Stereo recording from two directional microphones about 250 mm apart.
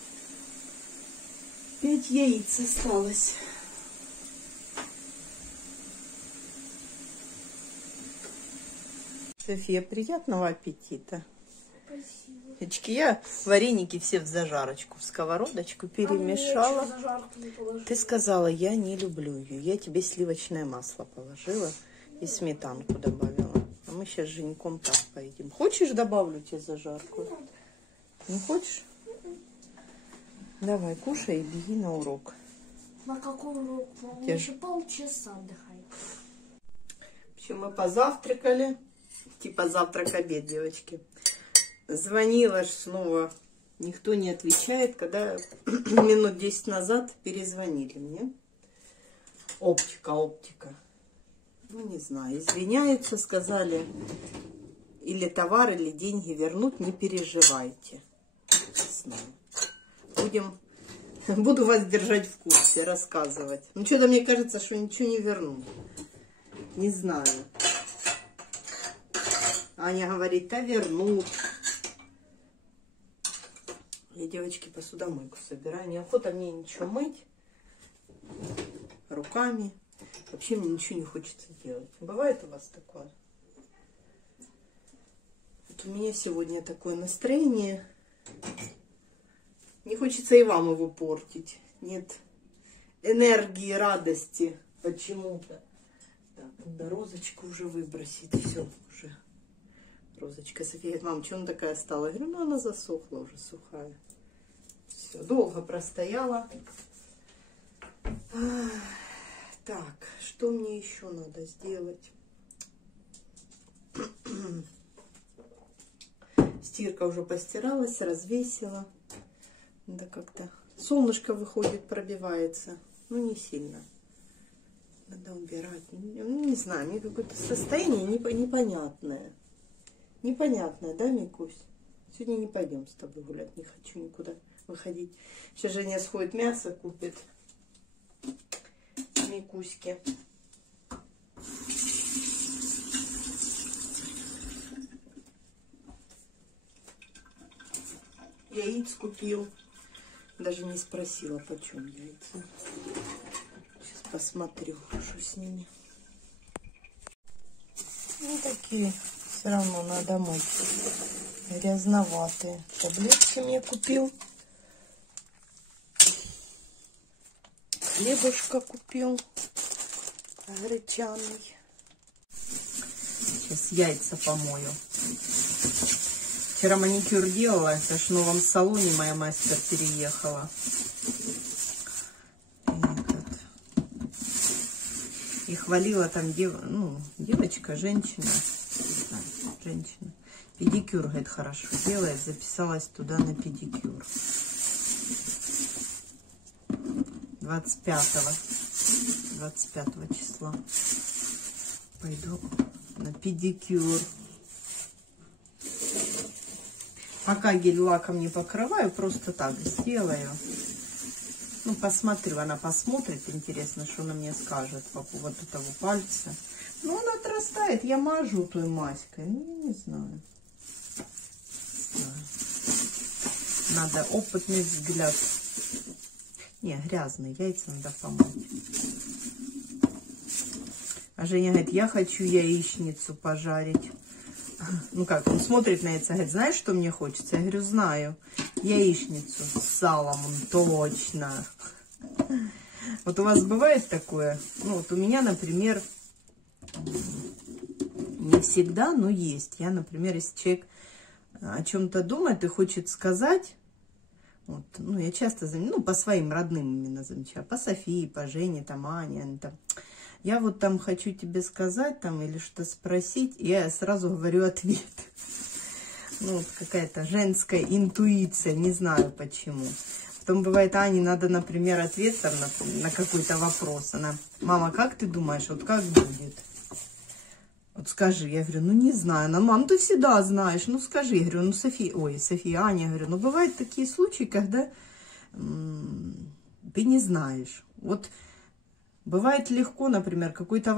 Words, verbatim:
Пять яиц осталось. София, приятного аппетита. Спасибо. Я вареники все в зажарочку, в сковородочку перемешала. А ты сказала, я не люблю ее. Я тебе сливочное масло положила и сметанку добавила. А мы сейчас с Женьком так поедим. Хочешь, добавлю тебе зажарку? Не хочешь? Давай, кушай и беги на урок. На какой урок? Мы еще полчаса отдыхаем. В общем, мы позавтракали. Типа завтрак-обед, девочки. Звонила снова. Никто не отвечает. Когда минут десять назад перезвонили мне. Оптика, оптика. Ну, не знаю. Извиняются, сказали. Или товар, или деньги вернут. Не переживайте. Не знаю. Будем, буду вас держать в курсе, рассказывать. Ну, что-то мне кажется, что ничего не вернут. Не знаю. Аня говорит, да вернут. Я, девочки, посудомойку собираю. Неохота мне ничего мыть. Руками. Вообще мне ничего не хочется делать. Бывает у вас такое? Вот у меня сегодня такое настроение. Не хочется и вам его портить. Нет энергии, радости почему-то. Так, надо розочку уже выбросить. Все, уже. Розочка. София говорит, мам, что она такая стала? Я говорю, ну она засохла уже, сухая. Все, долго простояла. Так, что мне еще надо сделать? Стирка уже постиралась, развесила. Да как-то солнышко выходит, пробивается. Ну, не сильно. Надо убирать. Ну, не знаю, мне какое-то состояние непонятное. Непонятное, да, Микусь? Сегодня не пойдем с тобой гулять. Не хочу никуда выходить. Сейчас Женя сходит, мясо купит. Микуське. Яиц купил. Даже не спросила, почем яйца. Сейчас посмотрю, что с ними. Ну, такие все равно надо мыть. Грязноватые. Таблетки мне купил. Хлебушка купил. Гречаный. Сейчас яйца помою. Вчера маникюр делала, это ж в новом салоне моя мастер переехала. И, и хвалила там дев, ну, девочка, женщина, знаю, женщина. Педикюр, говорит, хорошо делает, записалась туда на педикюр. двадцать пятого, двадцать пятого числа пойду на педикюр. Пока гель-лаком не покрываю, просто так сделаю. Ну, посмотрю, она посмотрит, интересно, что она мне скажет по поводу того пальца. Ну, он отрастает, я мажу той маской, ну, не знаю. Не знаю. Надо опытный взгляд. Не, грязные яйца надо помыть. А Женя говорит, я хочу яичницу пожарить. Ну как, он смотрит на яйца, говорит, знаешь, что мне хочется? Я говорю, знаю. Яичницу с салом, точно. Вот у вас бывает такое? Ну вот у меня, например, не всегда, но есть. Я, например, если человек о чем-то думает и хочет сказать, вот, ну я часто, ну по своим родным именно замечаю, по Софии, по Жене, там, Ане, там... Я вот там хочу тебе сказать, там, или что спросить, я сразу говорю ответ. Ну, вот какая-то женская интуиция, не знаю почему. Потом бывает, Ане надо, например, ответ там на, на какой-то вопрос. Она, мама, как ты думаешь, вот как будет? Вот скажи. Я говорю, ну не знаю. Она, мам, ты всегда знаешь, ну скажи. Я говорю, ну София, ой, София, Аня, я говорю, ну бывают такие случаи, когда м- ты не знаешь. Вот... Бывает легко, например, какой-то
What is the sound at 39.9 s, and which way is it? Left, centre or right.
Speech, centre.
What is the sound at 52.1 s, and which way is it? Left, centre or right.
Speech, centre.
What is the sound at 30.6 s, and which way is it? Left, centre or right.
Speech, centre.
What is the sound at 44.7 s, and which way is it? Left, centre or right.
Speech, centre.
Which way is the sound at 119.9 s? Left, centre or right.
Right.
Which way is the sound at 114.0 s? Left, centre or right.
Centre.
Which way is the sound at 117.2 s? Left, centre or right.
Centre.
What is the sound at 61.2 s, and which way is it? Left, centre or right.
Speech, right.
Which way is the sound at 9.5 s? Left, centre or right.
Centre.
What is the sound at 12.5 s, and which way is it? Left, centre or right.
A woman's voice, centre.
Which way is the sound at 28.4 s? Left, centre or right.
Centre.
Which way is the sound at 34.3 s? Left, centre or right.
Centre.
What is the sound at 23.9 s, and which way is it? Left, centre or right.
Speech, centre.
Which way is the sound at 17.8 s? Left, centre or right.
Centre.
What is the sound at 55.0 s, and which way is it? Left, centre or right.
Speech, centre.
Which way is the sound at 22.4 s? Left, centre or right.
Centre.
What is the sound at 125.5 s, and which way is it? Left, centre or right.
A woman's voice, centre.